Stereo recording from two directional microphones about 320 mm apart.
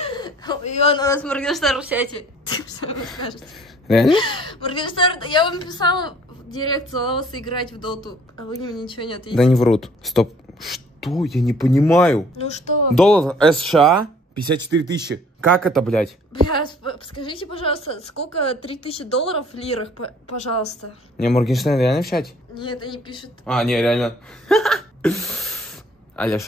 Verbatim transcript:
И он у нас Моргенштерн в чате. Что вы скажете? Реально? Моргенштерн, я вам писала в директ, целовался играть в доту, а вы мне ничего не ответили. Да не врут. Стоп. Что? Я не понимаю. Ну что? Доллар США пятьдесят четыре тысячи. Как это, блядь? Бля, скажите, пожалуйста, сколько три тысячи долларов в лирах, пожалуйста? Не, Моргенштерн реально в чате? Нет, они пишут. А, не, реально. Аля,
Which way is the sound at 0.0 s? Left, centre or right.
Centre.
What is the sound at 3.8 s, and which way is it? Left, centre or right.
Speech, centre.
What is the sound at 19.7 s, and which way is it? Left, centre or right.
A woman's voice, left.